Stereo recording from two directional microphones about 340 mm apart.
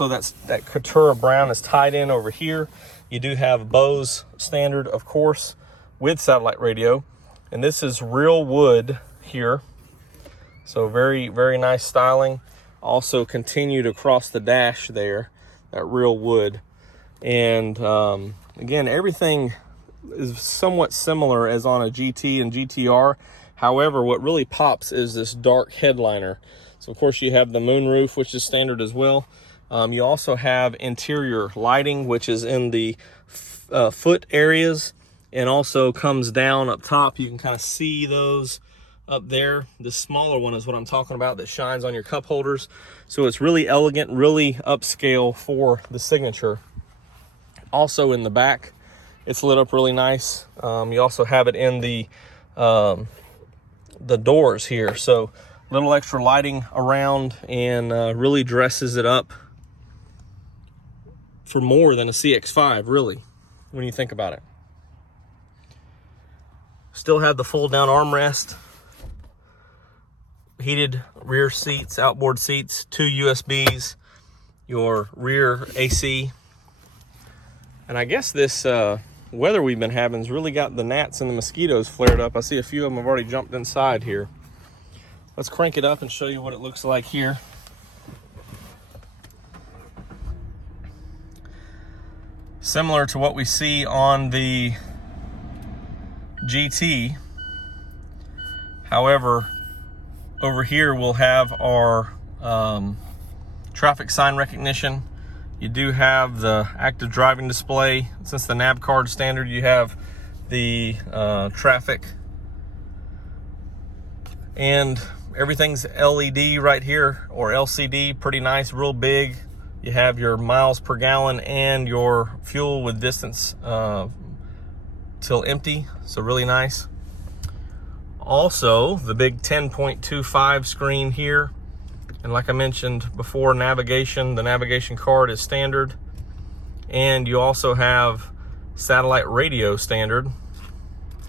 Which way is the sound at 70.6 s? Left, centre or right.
Centre.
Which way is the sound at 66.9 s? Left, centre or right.
Centre.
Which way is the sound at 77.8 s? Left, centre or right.
Centre.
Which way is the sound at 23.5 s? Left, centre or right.
Centre.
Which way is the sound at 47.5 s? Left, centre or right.
Centre.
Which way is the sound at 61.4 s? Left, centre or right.
Centre.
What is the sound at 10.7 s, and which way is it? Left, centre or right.
Speech, centre.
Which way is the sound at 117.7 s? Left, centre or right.
Centre.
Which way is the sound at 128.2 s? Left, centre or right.
Centre.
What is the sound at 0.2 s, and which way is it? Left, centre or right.
Speech, centre.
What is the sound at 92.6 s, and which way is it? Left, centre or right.
Speech, centre.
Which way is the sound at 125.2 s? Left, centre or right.
Centre.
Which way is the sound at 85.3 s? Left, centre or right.
Centre.